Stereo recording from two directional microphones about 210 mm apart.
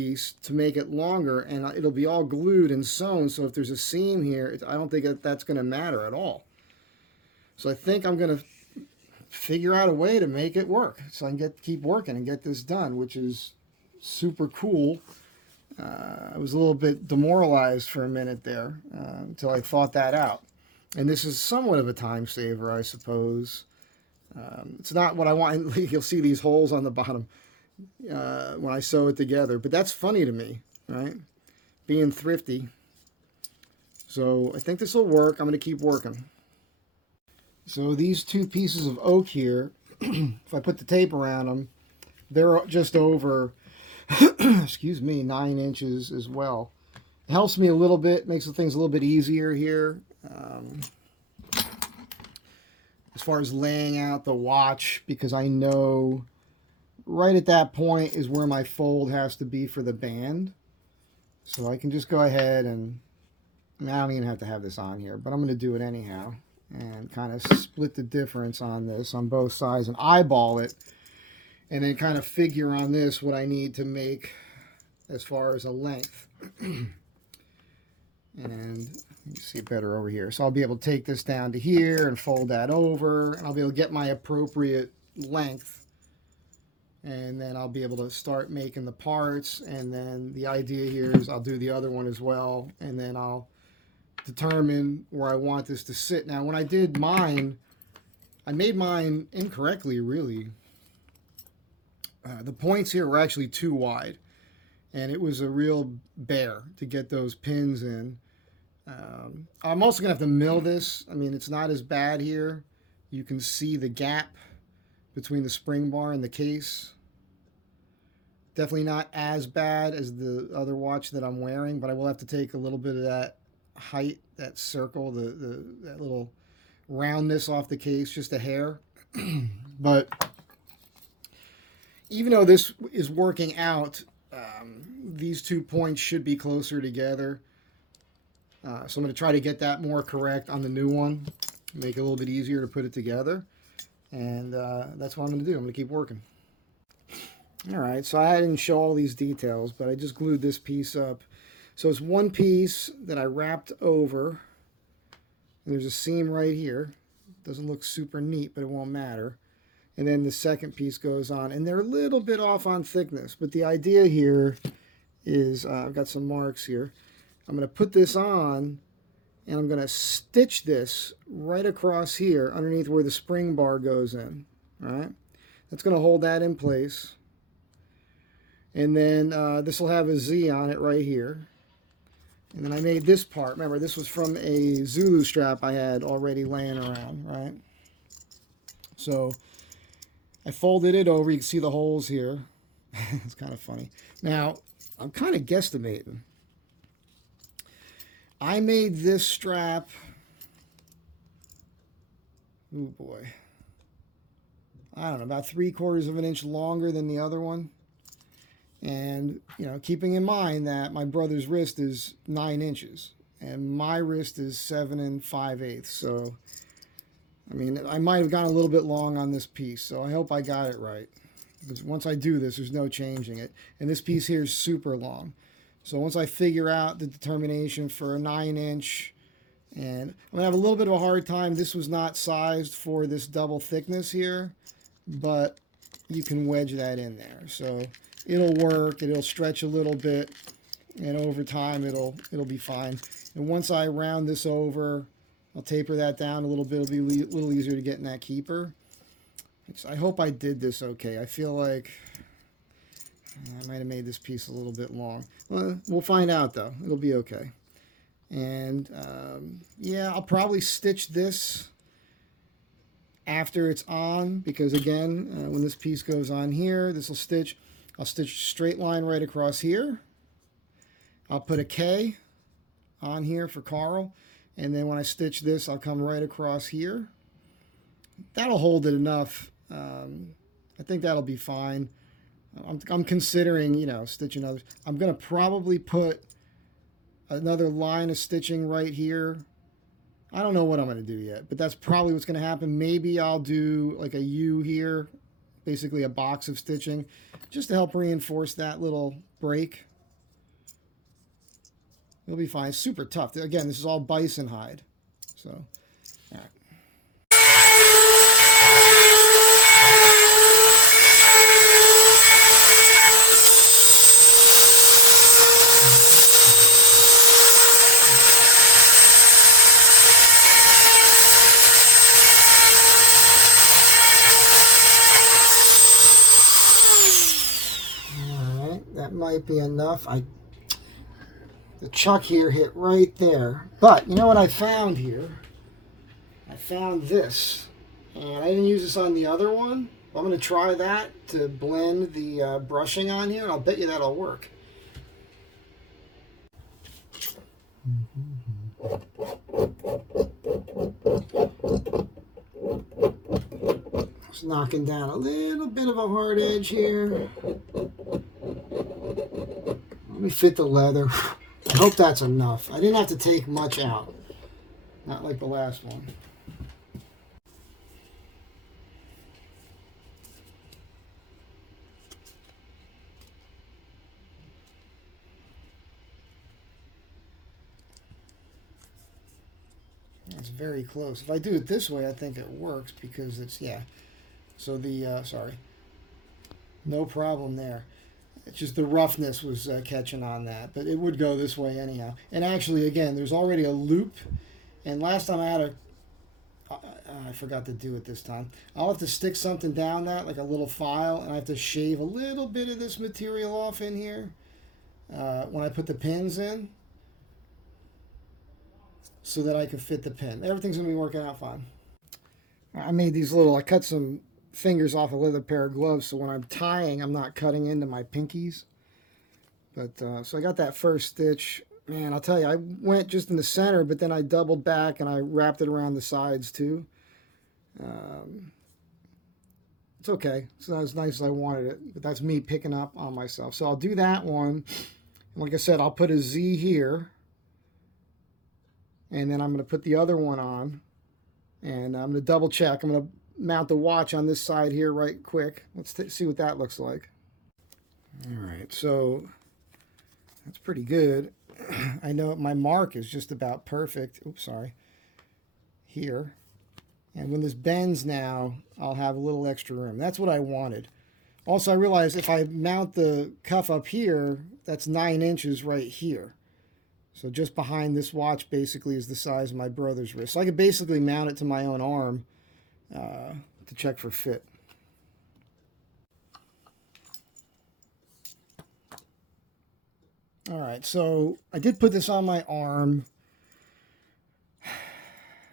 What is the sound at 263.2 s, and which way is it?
Speech, 40° right (ahead or behind).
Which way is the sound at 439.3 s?
45° right (ahead or behind).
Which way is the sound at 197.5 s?
40° right (ahead or behind).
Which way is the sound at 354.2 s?
25° right (ahead or behind).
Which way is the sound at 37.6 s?
35° right (ahead or behind).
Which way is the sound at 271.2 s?
40° right (ahead or behind).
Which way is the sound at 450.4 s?
45° right (ahead or behind).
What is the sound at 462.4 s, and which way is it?
Speech, 35° right (ahead or behind).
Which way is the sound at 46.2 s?
25° right (ahead or behind).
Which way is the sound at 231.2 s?
40° right (ahead or behind).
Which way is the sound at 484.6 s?
45° right (ahead or behind).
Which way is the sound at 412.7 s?
45° right (ahead or behind).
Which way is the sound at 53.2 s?
50° right (ahead or behind).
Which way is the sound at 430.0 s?
45° right (ahead or behind).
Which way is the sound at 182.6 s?
50° right (ahead or behind).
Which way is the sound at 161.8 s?
45° right (ahead or behind).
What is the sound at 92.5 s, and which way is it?
Speech, 50° right (ahead or behind).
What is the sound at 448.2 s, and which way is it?
Speech, 40° right (ahead or behind).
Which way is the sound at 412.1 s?
45° right (ahead or behind).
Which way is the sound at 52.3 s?
50° right (ahead or behind).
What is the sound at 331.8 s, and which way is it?
Speech, 25° right (ahead or behind).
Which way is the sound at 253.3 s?
40° right (ahead or behind).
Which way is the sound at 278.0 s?
40° right (ahead or behind).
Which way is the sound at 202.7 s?
40° right (ahead or behind).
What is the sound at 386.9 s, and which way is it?
Speech, 40° right (ahead or behind).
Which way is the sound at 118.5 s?
50° right (ahead or behind).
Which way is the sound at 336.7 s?
40° right (ahead or behind).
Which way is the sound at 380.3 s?
40° right (ahead or behind).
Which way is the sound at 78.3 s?
50° right (ahead or behind).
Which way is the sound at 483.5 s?
45° right (ahead or behind).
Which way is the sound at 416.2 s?
45° right (ahead or behind).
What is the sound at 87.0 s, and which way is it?
Speech, 55° right (ahead or behind).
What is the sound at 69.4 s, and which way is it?
Speech, 15° right (ahead or behind).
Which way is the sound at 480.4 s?
35° right (ahead or behind).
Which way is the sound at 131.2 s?
50° right (ahead or behind).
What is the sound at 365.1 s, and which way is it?
Speech, 35° right (ahead or behind).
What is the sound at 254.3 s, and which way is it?
Speech, 40° right (ahead or behind).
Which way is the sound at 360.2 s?
25° right (ahead or behind).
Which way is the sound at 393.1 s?
35° right (ahead or behind).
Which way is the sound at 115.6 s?
50° right (ahead or behind).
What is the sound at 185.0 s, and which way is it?
Speech, 45° right (ahead or behind).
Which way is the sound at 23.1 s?
45° right (ahead or behind).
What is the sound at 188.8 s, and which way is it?
Keys jangling, 30° right (ahead or behind).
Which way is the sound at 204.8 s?
40° right (ahead or behind).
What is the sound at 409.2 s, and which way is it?
Speech, 35° right (ahead or behind).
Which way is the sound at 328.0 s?
25° right (ahead or behind).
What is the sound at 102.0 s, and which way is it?
Speech, 50° right (ahead or behind).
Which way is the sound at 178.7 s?
50° right (ahead or behind).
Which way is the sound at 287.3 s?
40° right (ahead or behind).